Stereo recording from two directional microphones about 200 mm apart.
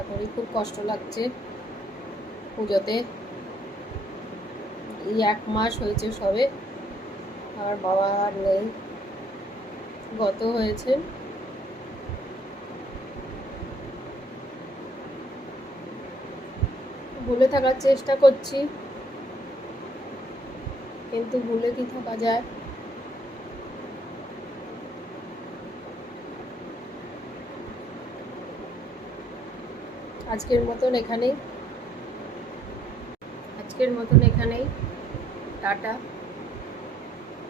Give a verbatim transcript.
ওরই খুব কষ্ট লাগছে পুজোতে। এই এক মাস হয়েছে সবে, আর বাবা আর নেই, গত হয়েছে। ভুলে থাকার চেষ্টা করছি, কিন্তু ভুলে কি থাকা যায়। আজকের মতন এখানেই আজকের মতন এখানেই টাটা।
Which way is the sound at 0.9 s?
20° left (ahead or behind).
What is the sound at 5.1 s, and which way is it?
A woman's voice, 20° left (ahead or behind).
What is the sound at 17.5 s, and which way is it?
A woman's voice, 20° left (ahead or behind).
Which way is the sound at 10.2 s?
25° left (ahead or behind).